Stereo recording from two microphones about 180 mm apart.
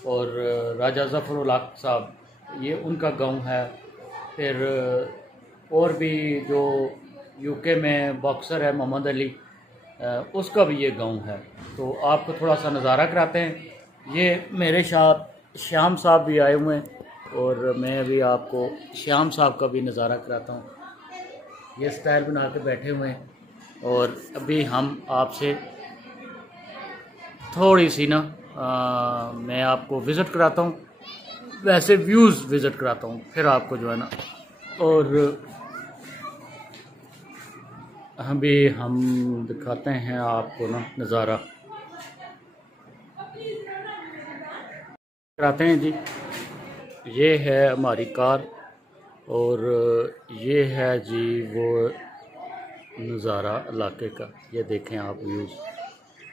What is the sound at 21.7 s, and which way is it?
Speech, 75° left (ahead or behind).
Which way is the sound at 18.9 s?
25° left (ahead or behind).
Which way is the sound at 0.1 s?
5° left (ahead or behind).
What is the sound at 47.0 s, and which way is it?
Speech, 5° left (ahead or behind).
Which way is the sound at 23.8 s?
15° left (ahead or behind).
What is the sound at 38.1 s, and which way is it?
Speech, 5° left (ahead or behind).